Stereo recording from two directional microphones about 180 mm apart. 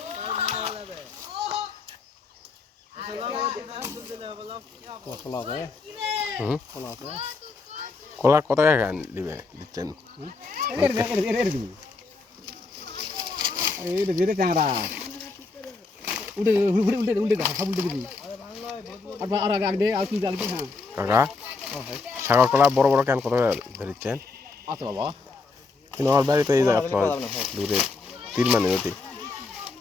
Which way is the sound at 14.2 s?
55° right (ahead or behind).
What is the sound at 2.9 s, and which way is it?
Whip, 30° right (ahead or behind).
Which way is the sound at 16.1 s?
10° right (ahead or behind).